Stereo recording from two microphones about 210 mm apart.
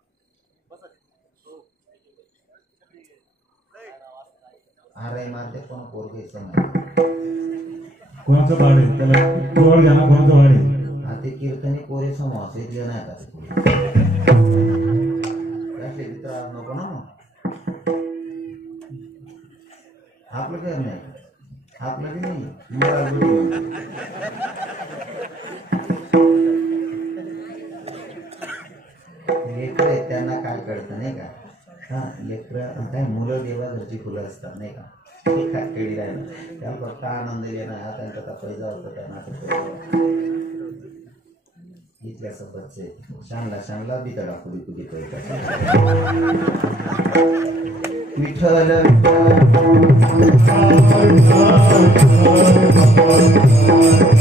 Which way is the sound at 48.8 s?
55° right (ahead or behind).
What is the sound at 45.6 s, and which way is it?
Music, 5° right (ahead or behind).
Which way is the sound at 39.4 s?
55° right (ahead or behind).